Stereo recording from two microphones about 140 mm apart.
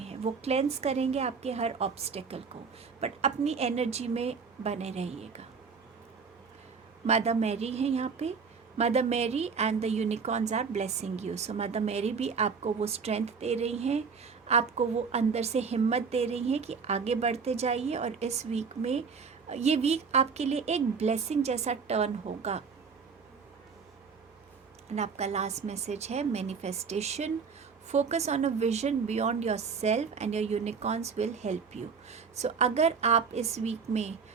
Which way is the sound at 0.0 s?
50° right (ahead or behind).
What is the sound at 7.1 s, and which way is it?
A woman's voice, 50° right (ahead or behind).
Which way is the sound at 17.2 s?
50° right (ahead or behind).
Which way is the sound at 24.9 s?
50° right (ahead or behind).